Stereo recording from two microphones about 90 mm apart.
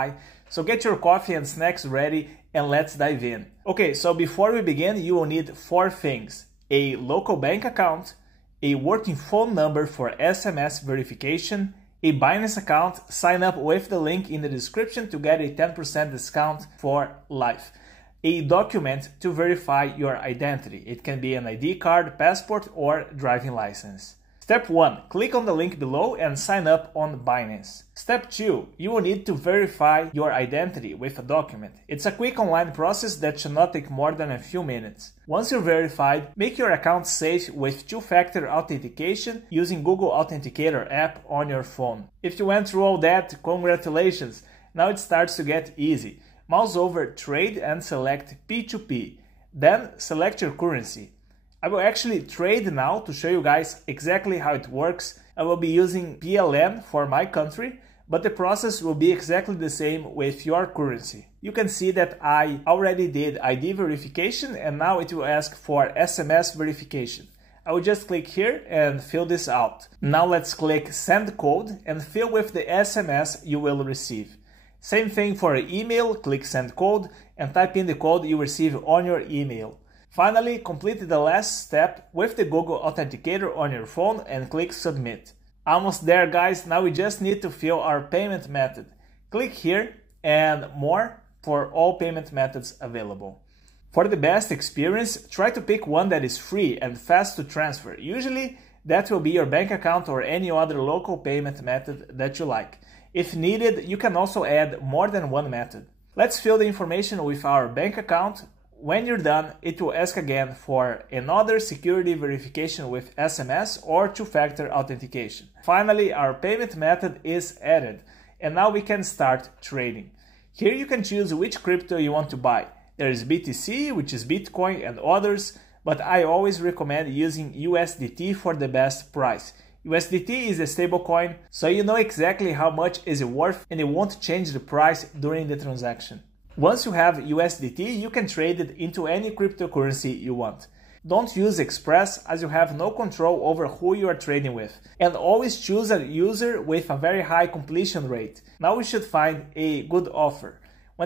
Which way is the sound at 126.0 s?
35° left (ahead or behind).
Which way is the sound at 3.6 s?
50° left (ahead or behind).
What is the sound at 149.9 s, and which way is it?
Speech, 55° left (ahead or behind).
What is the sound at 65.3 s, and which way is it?
Speech, 50° left (ahead or behind).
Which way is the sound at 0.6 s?
35° left (ahead or behind).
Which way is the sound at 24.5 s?
45° left (ahead or behind).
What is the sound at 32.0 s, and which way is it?
Speech, 40° left (ahead or behind).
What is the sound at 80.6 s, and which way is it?
Speech, 25° left (ahead or behind).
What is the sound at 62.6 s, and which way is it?
Speech, 55° left (ahead or behind).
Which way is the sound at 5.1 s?
40° left (ahead or behind).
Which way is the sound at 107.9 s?
30° left (ahead or behind).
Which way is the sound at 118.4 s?
35° left (ahead or behind).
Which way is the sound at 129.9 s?
45° left (ahead or behind).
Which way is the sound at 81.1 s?
45° left (ahead or behind).